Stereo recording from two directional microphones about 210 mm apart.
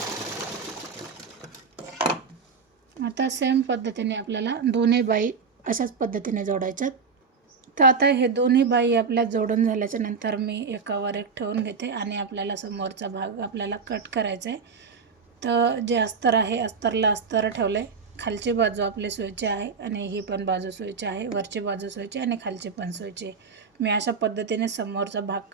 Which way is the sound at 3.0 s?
55° right (ahead or behind).